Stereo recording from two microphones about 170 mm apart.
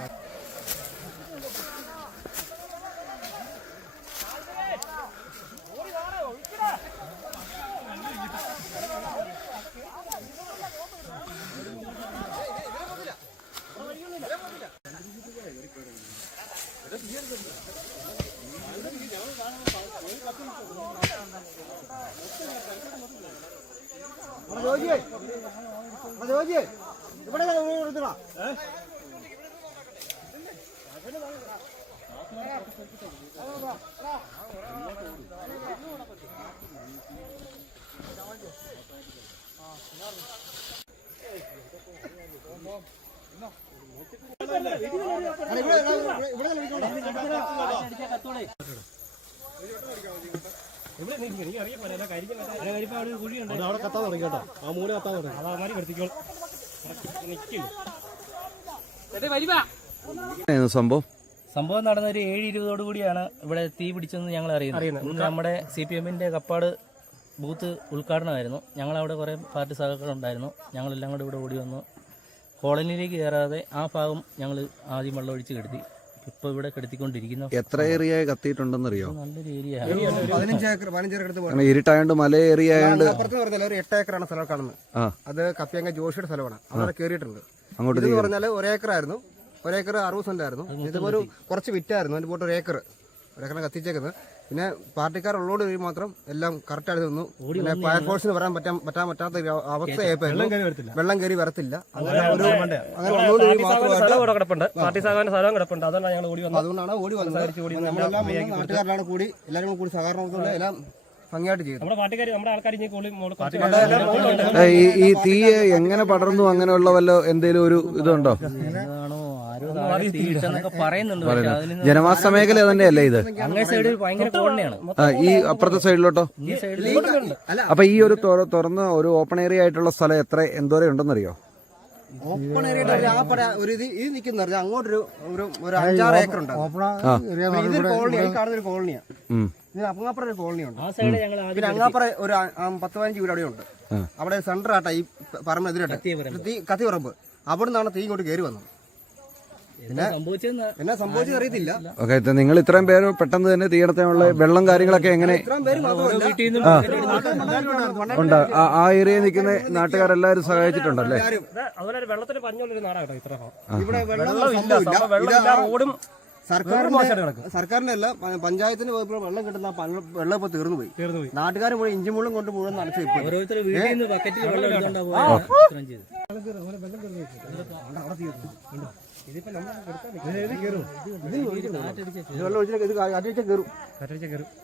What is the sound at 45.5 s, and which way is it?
Speech, 60° right (ahead or behind).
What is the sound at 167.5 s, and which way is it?
A man's voice, 40° right (ahead or behind).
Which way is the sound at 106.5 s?
25° right (ahead or behind).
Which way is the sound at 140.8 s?
50° left (ahead or behind).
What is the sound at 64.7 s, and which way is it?
A man's voice, 20° right (ahead or behind).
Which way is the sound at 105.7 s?
20° left (ahead or behind).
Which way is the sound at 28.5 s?
65° right (ahead or behind).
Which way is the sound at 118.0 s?
10° right (ahead or behind).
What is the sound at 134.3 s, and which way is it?
Speech, 30° right (ahead or behind).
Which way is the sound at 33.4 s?
35° right (ahead or behind).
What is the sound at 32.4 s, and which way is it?
Speech, 45° right (ahead or behind).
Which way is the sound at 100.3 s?
15° left (ahead or behind).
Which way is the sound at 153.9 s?
20° right (ahead or behind).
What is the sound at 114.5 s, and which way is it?
Speech, 5° left (ahead or behind).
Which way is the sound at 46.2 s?
60° right (ahead or behind).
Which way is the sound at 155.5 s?
70° right (ahead or behind).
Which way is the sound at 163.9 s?
65° right (ahead or behind).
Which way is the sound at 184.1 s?
55° right (ahead or behind).